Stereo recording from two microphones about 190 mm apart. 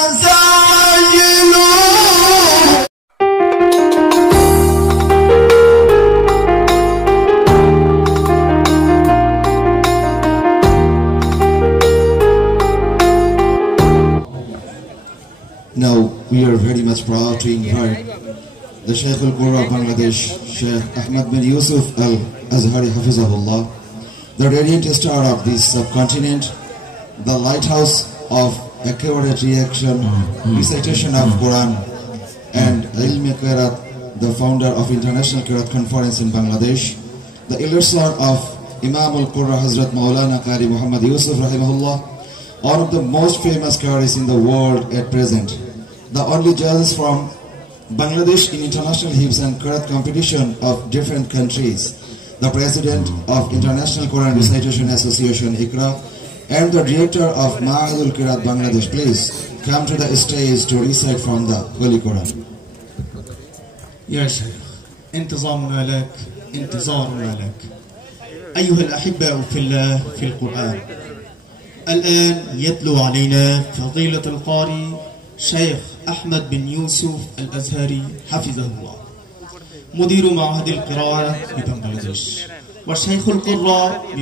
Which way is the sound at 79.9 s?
45° left (ahead or behind).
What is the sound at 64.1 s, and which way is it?
A man's voice, 45° left (ahead or behind).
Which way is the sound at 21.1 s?
45° left (ahead or behind).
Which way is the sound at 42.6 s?
45° left (ahead or behind).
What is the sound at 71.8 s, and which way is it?
A man's voice, 45° left (ahead or behind).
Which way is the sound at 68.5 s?
45° left (ahead or behind).